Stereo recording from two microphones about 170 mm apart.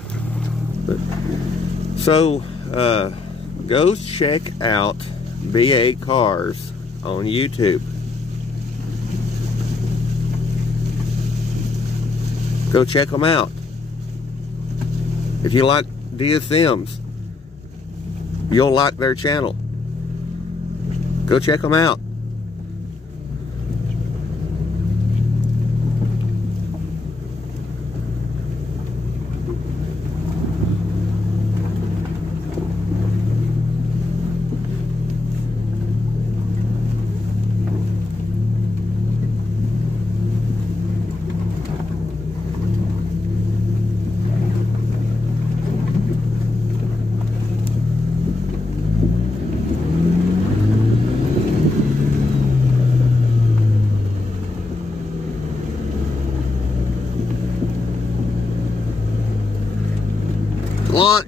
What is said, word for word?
So uh, go check out B A Cars on YouTube. Go check them out. If you like D S Ms, you'll like their channel. Go check them out. Launch.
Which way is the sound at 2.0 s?
35° left (ahead or behind).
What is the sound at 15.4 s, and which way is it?
Speech, 30° left (ahead or behind).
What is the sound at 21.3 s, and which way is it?
Speech, 25° left (ahead or behind).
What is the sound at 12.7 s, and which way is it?
Speech, 30° left (ahead or behind).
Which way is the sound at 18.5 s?
25° left (ahead or behind).